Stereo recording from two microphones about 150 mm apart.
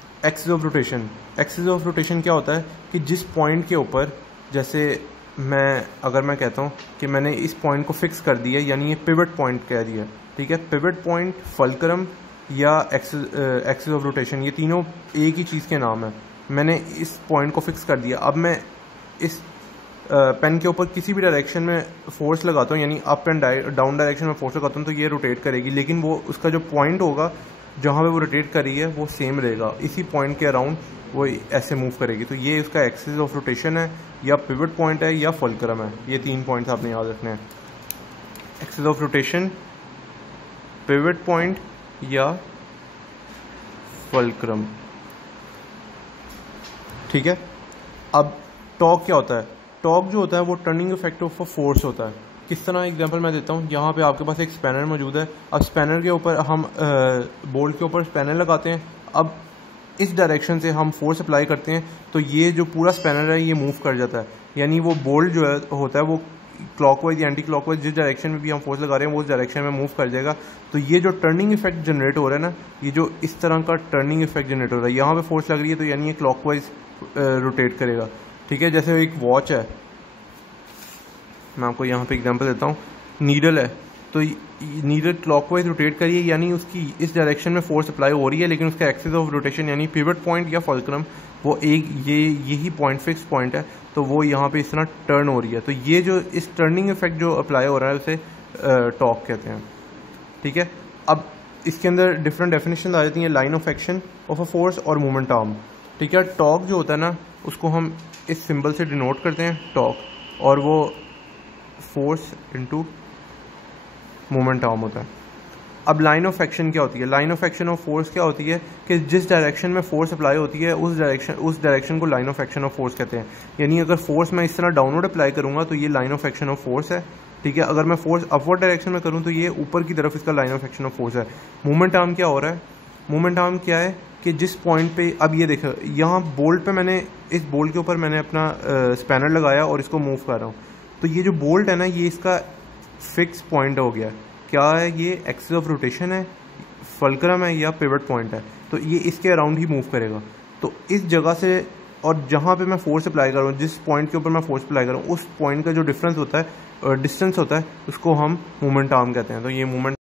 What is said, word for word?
Axis of rotation, axis of rotation क्या होता है कि जिस पॉइंट के ऊपर, जैसे मैं अगर मैं कहता हूँ कि मैंने इस पॉइंट को फिक्स कर दिया, यानी ये पिवट पॉइंट कह दिया, ठीक है, पिवट पॉइंट, फल्क्रम या एक्सिस एक्सिस ऑफ रोटेशन, ये तीनों एक ही चीज़ के नाम है। मैंने इस पॉइंट को फिक्स कर दिया, अब मैं इस पेन के ऊपर किसी भी डायरेक्शन में फोर्स लगाता हूँ, यानी अप एंड डाउन डायरेक्शन में फोर्स लगाता हूँ, तो ये रोटेट करेगी, लेकिन वो उसका जो पॉइंट होगा जहाँ पे वो रोटेट कर रही है वो सेम रहेगा, इसी पॉइंट के अराउंड वो ऐसे मूव करेगी। तो ये उसका एक्सिस ऑफ रोटेशन है, या पिवट पॉइंट है, या फल्क्रम है। ये तीन पॉइंट्स आपने याद रखने हैं, axis of rotation, pivot point या फल्क्रम, ठीक है। अब टॉर्क क्या होता है? टॉर्क जो होता है वो turning effect of a force होता है। किस तरह एग्जांपल मैं देता हूँ, यहाँ पे आपके पास एक स्पैनर मौजूद है, अब स्पैनर के ऊपर हम बोल्ट के ऊपर स्पैनर लगाते हैं, अब इस डायरेक्शन से हम फोर्स अप्लाई करते हैं तो ये जो पूरा स्पैनर है ये मूव कर जाता है, यानी वो बोल्ट जो है होता है वो क्लॉकवाइज या एंटी क्लॉकवाइज जिस डायरेक्शन में भी हम फोर्स लगा रहे हैं वो उस डायरेक्शन में मूव कर जाएगा। तो ये जो टर्निंग इफेक्ट जनरेट हो रहा है ना, ये जो इस तरह का टर्निंग इफेक्ट जनरेट हो रहा है, यहाँ पे फोर्स लग रही है तो यानी ये क्लॉकवाइज रोटेट करेगा, ठीक है। जैसे एक वॉच है, मैं आपको यहाँ पे एग्जांपल देता हूँ, नीडल है, तो नीडल क्लॉकवाइज रोटेट करिए, यानी उसकी इस डायरेक्शन में फोर्स अप्लाई हो रही है, लेकिन उसका एक्सिस ऑफ रोटेशन यानी पिवट पॉइंट या फल्क्रम वो एक ये यही पॉइंट फिक्स पॉइंट है, तो वो यहाँ पे इस तरह टर्न हो रही है। तो ये जो इस टर्निंग इफेक्ट जो अप्लाई हो रहा है उसे टॉर्क कहते हैं, ठीक है। अब इसके अंदर डिफरेंट डेफिनेशन आ जाती हैं, line of action of a force और मोमेंट आर्म, ठीक है। टॉर्क जो होता है ना उसको हम इस सिंबल से डिनोट करते हैं, टॉर्क, और वो फोर्स इनटू मोमेंट आर्म होता है। अब लाइन ऑफ एक्शन क्या होती है? Line of action of force क्या होती है कि जिस डायरेक्शन में फोर्स अप्लाई होती है उस डायरेक्शन उस डायरेक्शन को line of action of force कहते हैं। यानी अगर फोर्स मैं इस तरह डाउनवर्ड अप्लाई करूंगा तो ये line of action of force है, ठीक है। अगर मैं फोर्स अपवर्ड डायरेक्शन में करूँ तो ये ऊपर की तरफ इसका line of action of force है। मोमेंट आर्म क्या हो रहा है? मोमेंट आर्म क्या है कि जिस पॉइंट पे, अब ये देखो यहाँ बोल्ट पे मैंने इस बोल्ट के ऊपर मैंने अपना स्पैनर लगाया और इसको मूव कर रहा हूँ, तो ये जो बोल्ट है ना ये इसका फिक्स पॉइंट हो गया। क्या है ये? एक्सिस ऑफ रोटेशन है, फल्क्रम है, या पिवट पॉइंट है, तो ये इसके अराउंड ही मूव करेगा। तो इस जगह से और जहाँ पे मैं फोर्स अप्लाई कर रहा हूँ, जिस पॉइंट के ऊपर मैं फोर्स अप्लाई कर रहा हूँ, उस पॉइंट का जो डिफरेंस होता है, डिस्टेंस होता है, उसको हम मोमेंट आर्म कहते हैं। तो ये मोमेंट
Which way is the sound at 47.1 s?
25° left (ahead or behind).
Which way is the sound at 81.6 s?
15° left (ahead or behind).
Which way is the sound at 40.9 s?
10° left (ahead or behind).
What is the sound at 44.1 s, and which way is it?
Speech, 10° left (ahead or behind).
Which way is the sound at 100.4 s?
15° left (ahead or behind).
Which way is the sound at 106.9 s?
15° left (ahead or behind).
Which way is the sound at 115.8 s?
15° left (ahead or behind).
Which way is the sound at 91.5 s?
15° left (ahead or behind).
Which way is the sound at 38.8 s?
15° left (ahead or behind).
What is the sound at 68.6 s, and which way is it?
A man's voice, 20° left (ahead or behind).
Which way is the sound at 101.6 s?
20° left (ahead or behind).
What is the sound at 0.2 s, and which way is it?
Speech, 25° left (ahead or behind).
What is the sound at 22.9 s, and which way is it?
A man's voice, 20° left (ahead or behind).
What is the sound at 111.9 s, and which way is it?
Speech, 20° left (ahead or behind).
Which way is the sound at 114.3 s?
15° left (ahead or behind).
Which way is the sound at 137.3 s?
20° left (ahead or behind).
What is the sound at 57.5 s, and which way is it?
A man's voice, 45° left (ahead or behind).